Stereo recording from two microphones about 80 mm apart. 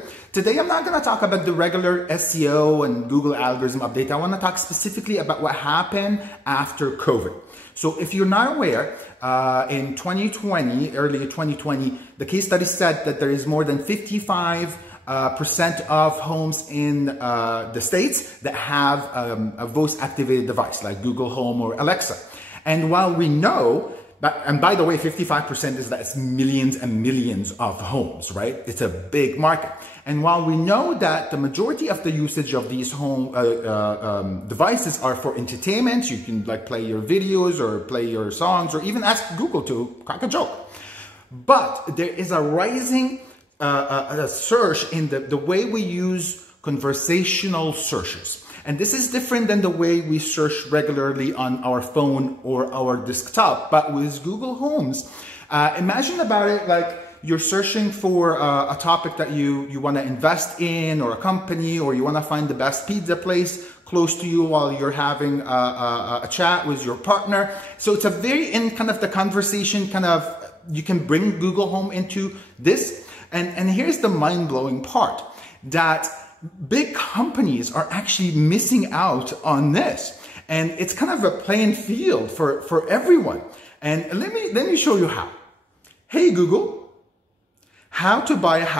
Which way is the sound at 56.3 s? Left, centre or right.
Left.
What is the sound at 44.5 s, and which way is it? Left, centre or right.
A man's voice, centre.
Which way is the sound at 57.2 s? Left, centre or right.
Left.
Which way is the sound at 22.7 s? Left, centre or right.
Left.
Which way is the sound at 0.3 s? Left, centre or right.
Left.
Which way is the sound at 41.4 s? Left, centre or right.
Left.